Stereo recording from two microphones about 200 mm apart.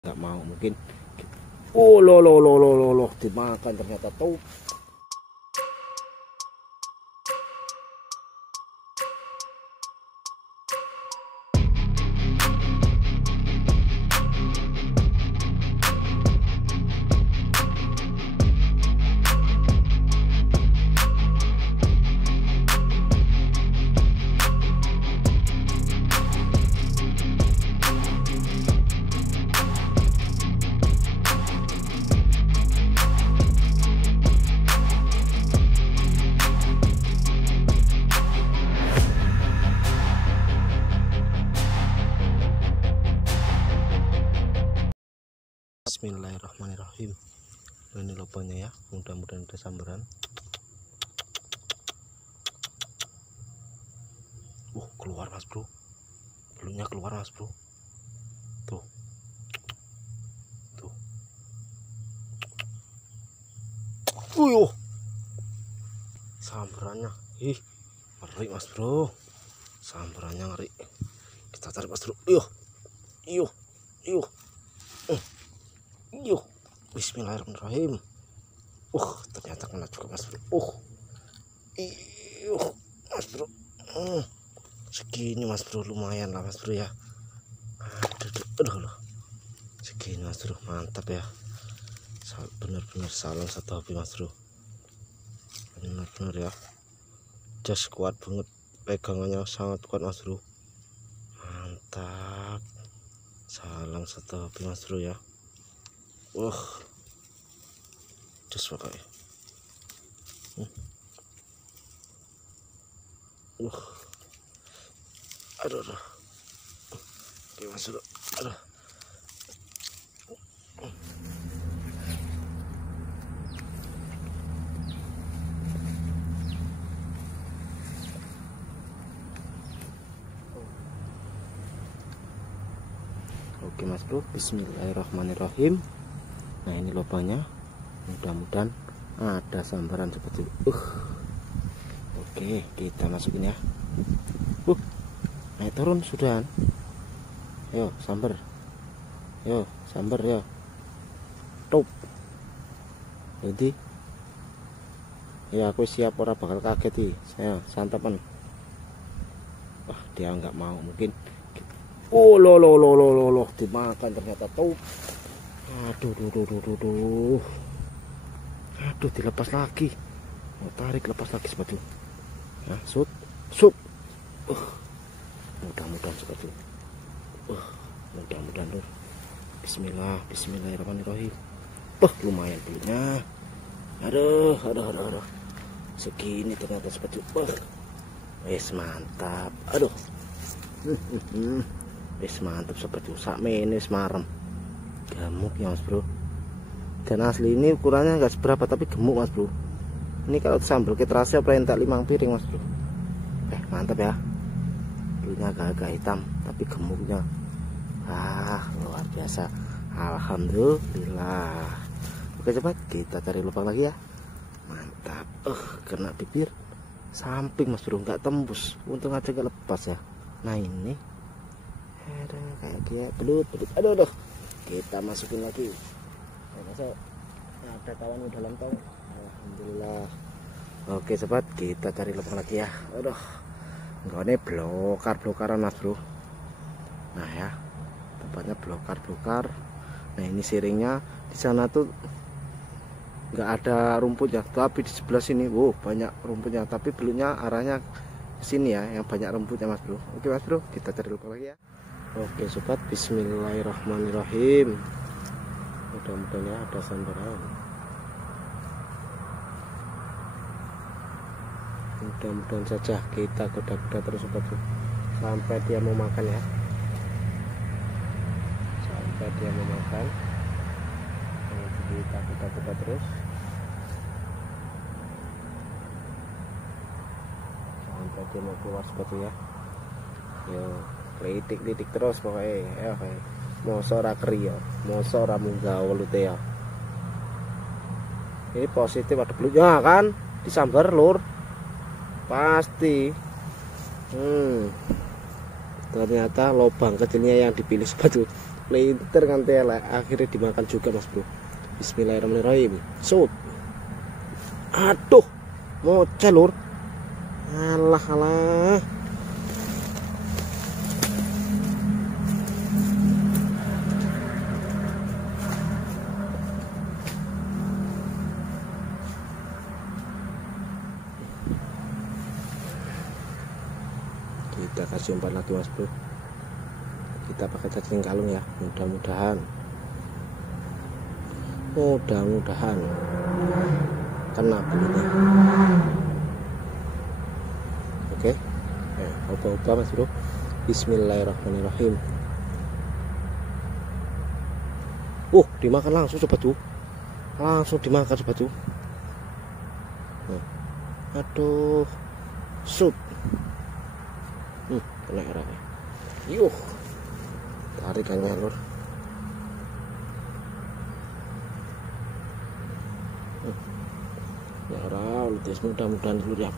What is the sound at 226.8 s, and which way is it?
Speech, 45° left (ahead or behind).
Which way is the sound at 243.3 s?
Centre (ahead or behind).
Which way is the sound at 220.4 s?
5° left (ahead or behind).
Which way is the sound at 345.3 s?
30° right (ahead or behind).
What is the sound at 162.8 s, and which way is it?
Speech, 15° left (ahead or behind).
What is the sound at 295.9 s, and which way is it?
Speech, 30° right (ahead or behind).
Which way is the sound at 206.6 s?
15° left (ahead or behind).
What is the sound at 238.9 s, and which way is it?
Speech, centre (ahead or behind).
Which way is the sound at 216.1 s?
20° left (ahead or behind).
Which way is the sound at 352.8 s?
35° right (ahead or behind).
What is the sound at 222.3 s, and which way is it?
Speech, 15° left (ahead or behind).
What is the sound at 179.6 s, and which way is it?
Speech, 35° left (ahead or behind).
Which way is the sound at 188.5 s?
5° left (ahead or behind).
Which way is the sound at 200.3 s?
10° left (ahead or behind).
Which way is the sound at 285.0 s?
20° left (ahead or behind).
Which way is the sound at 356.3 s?
25° right (ahead or behind).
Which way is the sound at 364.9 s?
30° right (ahead or behind).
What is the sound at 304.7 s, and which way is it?
Speech, 30° right (ahead or behind).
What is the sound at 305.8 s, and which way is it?
Mantra, 30° right (ahead or behind).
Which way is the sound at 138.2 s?
20° left (ahead or behind).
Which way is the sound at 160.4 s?
35° left (ahead or behind).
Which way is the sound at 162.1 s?
35° left (ahead or behind).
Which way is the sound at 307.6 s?
20° right (ahead or behind).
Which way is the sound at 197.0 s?
10° left (ahead or behind).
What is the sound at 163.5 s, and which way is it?
Speech, 30° left (ahead or behind).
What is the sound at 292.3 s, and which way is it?
Speech, centre (ahead or behind).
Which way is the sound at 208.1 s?
15° left (ahead or behind).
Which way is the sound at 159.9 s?
35° left (ahead or behind).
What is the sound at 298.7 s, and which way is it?
Speech, 30° right (ahead or behind).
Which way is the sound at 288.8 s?
5° left (ahead or behind).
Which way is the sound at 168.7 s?
35° left (ahead or behind).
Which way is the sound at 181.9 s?
35° left (ahead or behind).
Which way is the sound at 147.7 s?
25° left (ahead or behind).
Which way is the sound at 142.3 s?
25° left (ahead or behind).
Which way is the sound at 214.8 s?
5° left (ahead or behind).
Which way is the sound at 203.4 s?
10° left (ahead or behind).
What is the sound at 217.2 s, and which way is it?
Speech, 5° left (ahead or behind).